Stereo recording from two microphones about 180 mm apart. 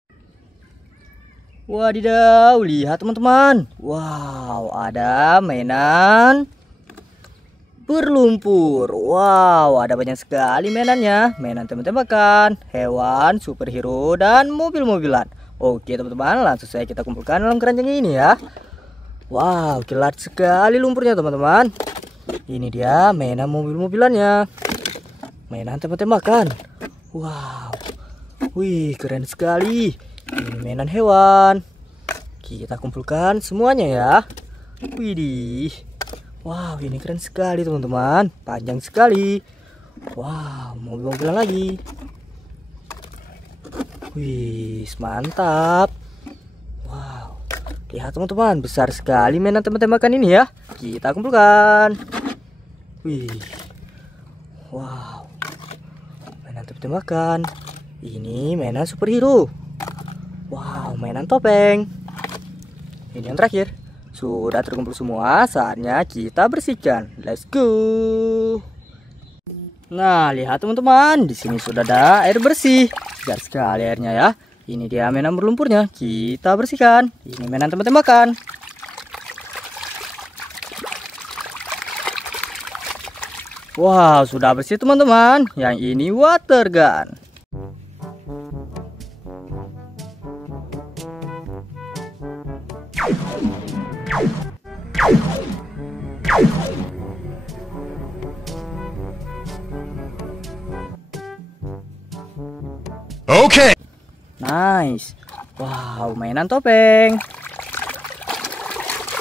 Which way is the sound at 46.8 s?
Centre (ahead or behind).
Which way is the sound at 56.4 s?
Centre (ahead or behind).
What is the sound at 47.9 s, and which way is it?
Speech, centre (ahead or behind).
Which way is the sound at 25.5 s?
5° right (ahead or behind).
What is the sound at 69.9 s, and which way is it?
Speech, 5° left (ahead or behind).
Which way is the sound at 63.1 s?
Centre (ahead or behind).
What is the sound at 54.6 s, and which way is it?
Speech, centre (ahead or behind).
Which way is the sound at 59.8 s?
20° left (ahead or behind).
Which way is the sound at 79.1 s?
Centre (ahead or behind).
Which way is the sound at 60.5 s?
Centre (ahead or behind).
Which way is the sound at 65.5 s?
Centre (ahead or behind).